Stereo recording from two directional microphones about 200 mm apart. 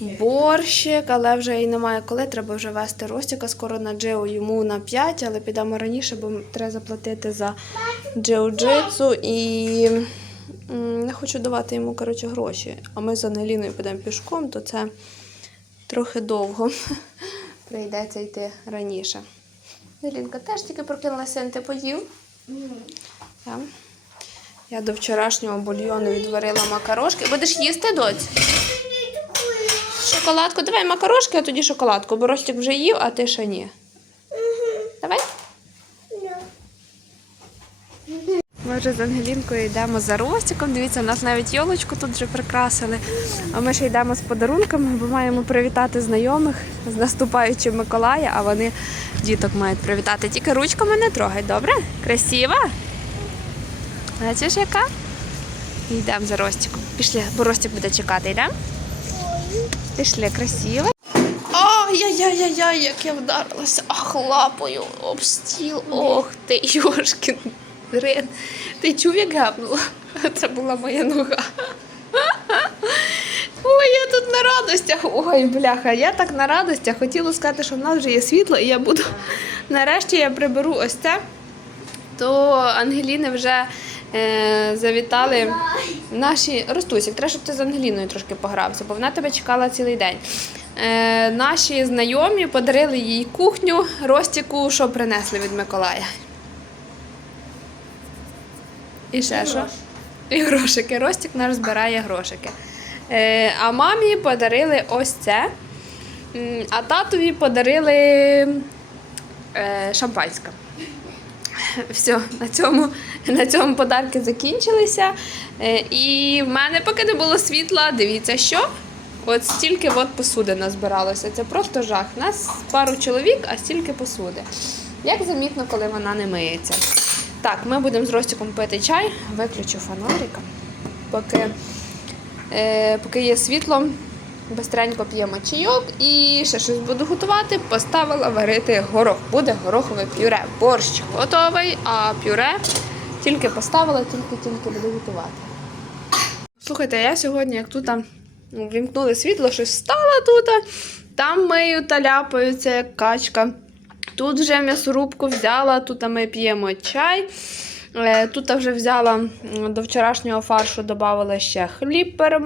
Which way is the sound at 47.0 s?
10° right (ahead or behind).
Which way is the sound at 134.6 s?
10° right (ahead or behind).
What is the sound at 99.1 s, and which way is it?
Speech, centre (ahead or behind).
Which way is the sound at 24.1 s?
5° left (ahead or behind).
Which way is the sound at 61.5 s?
Centre (ahead or behind).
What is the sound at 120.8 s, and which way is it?
A woman's voice, 15° right (ahead or behind).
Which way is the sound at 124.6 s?
20° right (ahead or behind).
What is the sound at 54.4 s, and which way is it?
Speech, 5° left (ahead or behind).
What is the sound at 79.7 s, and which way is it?
A woman's voice, 10° left (ahead or behind).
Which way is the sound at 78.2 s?
30° left (ahead or behind).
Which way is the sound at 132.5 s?
10° right (ahead or behind).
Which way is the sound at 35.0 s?
5° right (ahead or behind).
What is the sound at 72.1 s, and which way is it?
Whimper, centre (ahead or behind).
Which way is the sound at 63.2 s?
10° right (ahead or behind).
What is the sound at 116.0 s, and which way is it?
A woman's voice, 5° right (ahead or behind).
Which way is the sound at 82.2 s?
Centre (ahead or behind).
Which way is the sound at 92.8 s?
Centre (ahead or behind).